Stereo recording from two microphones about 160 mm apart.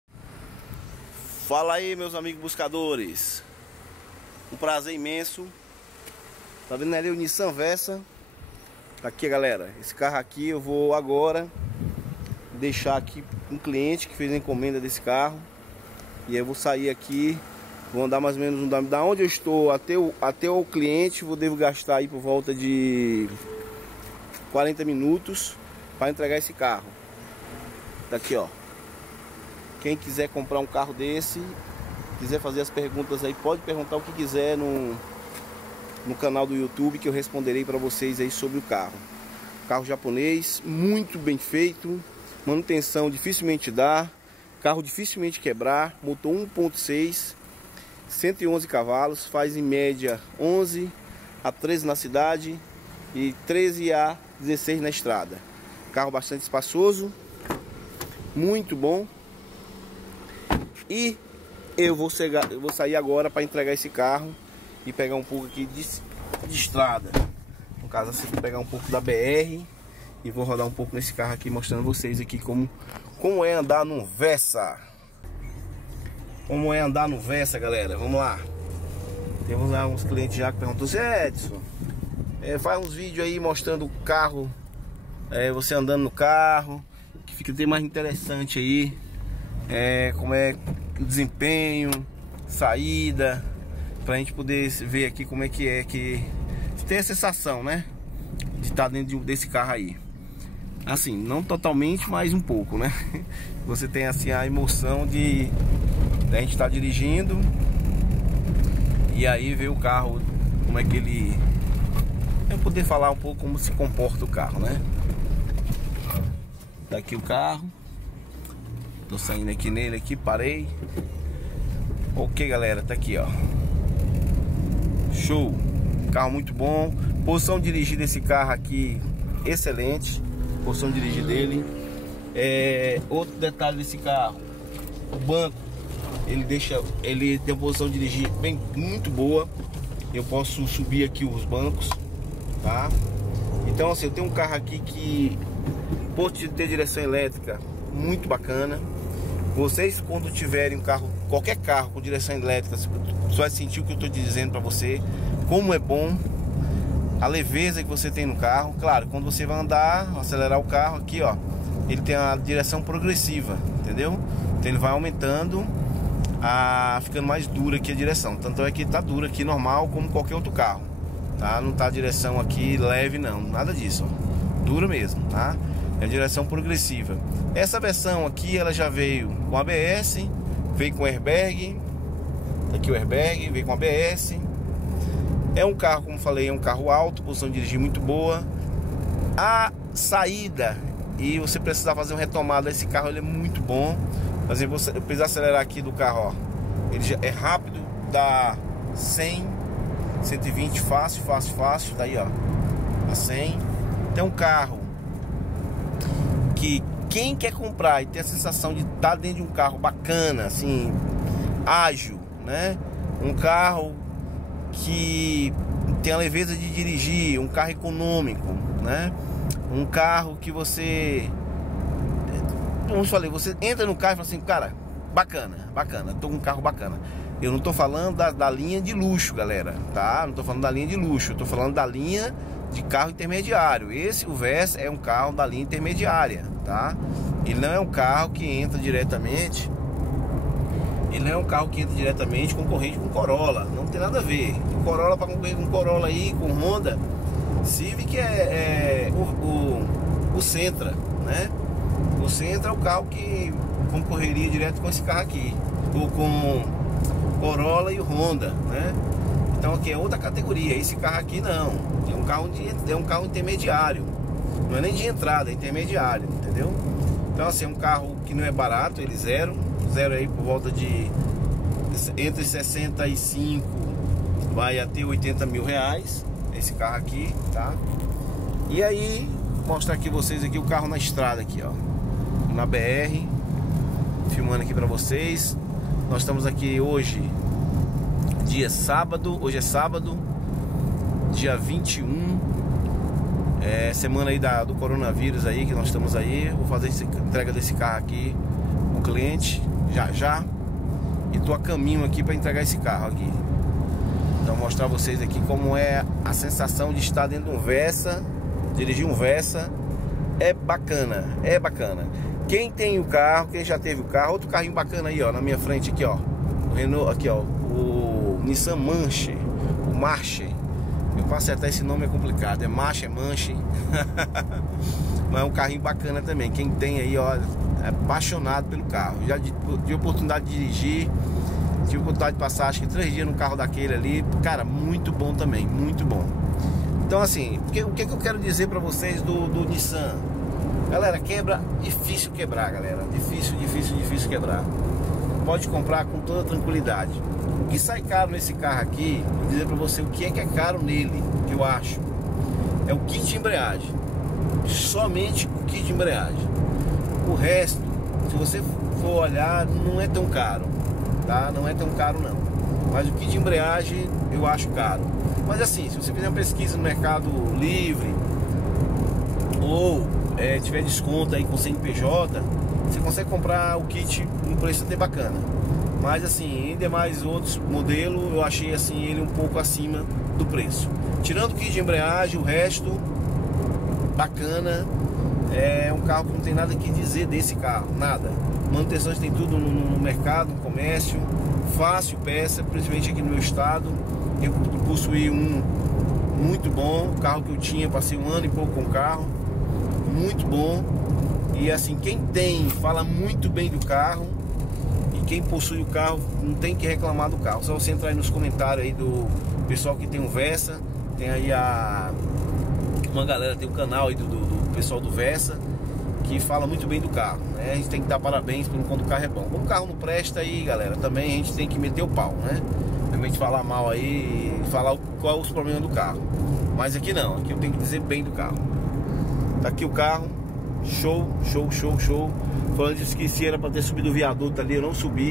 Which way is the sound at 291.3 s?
5° right (ahead or behind).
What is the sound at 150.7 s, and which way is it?
Speech, 5° right (ahead or behind).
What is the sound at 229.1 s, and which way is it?
Speech, centre (ahead or behind).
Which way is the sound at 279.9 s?
Centre (ahead or behind).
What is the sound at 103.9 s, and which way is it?
Speech, centre (ahead or behind).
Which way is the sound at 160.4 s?
5° right (ahead or behind).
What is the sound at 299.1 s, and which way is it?
Speech, centre (ahead or behind).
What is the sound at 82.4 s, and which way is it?
A man's voice, centre (ahead or behind).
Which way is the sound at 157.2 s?
5° right (ahead or behind).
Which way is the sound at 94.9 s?
10° left (ahead or behind).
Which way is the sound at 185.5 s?
Centre (ahead or behind).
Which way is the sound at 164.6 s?
5° right (ahead or behind).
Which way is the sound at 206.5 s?
10° right (ahead or behind).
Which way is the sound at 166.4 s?
Centre (ahead or behind).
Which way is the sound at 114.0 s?
Centre (ahead or behind).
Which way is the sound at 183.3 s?
5° right (ahead or behind).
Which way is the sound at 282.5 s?
Centre (ahead or behind).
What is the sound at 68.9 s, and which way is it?
A man's voice, centre (ahead or behind).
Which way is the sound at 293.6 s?
Centre (ahead or behind).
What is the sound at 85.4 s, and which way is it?
Speech, 30° right (ahead or behind).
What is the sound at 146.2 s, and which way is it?
Speech, 10° right (ahead or behind).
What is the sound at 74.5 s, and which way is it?
Speech, 15° left (ahead or behind).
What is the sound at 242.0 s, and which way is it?
Speech, 15° right (ahead or behind).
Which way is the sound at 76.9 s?
5° right (ahead or behind).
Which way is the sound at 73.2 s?
Centre (ahead or behind).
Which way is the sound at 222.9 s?
5° right (ahead or behind).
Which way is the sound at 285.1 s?
5° right (ahead or behind).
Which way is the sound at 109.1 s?
Centre (ahead or behind).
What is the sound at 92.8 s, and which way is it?
Speech, 5° right (ahead or behind).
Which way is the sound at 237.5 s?
Centre (ahead or behind).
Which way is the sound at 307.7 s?
10° right (ahead or behind).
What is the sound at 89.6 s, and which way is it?
Speech, 15° right (ahead or behind).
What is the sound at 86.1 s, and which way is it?
Speech, 20° right (ahead or behind).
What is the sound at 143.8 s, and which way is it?
Speech, 20° right (ahead or behind).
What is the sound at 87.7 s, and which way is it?
Speech, 30° right (ahead or behind).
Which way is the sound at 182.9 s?
5° right (ahead or behind).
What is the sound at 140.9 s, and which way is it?
Speech, 25° right (ahead or behind).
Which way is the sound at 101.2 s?
Centre (ahead or behind).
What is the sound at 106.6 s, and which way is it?
Speech, 5° right (ahead or behind).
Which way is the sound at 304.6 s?
Centre (ahead or behind).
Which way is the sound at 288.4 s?
5° right (ahead or behind).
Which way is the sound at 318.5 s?
5° right (ahead or behind).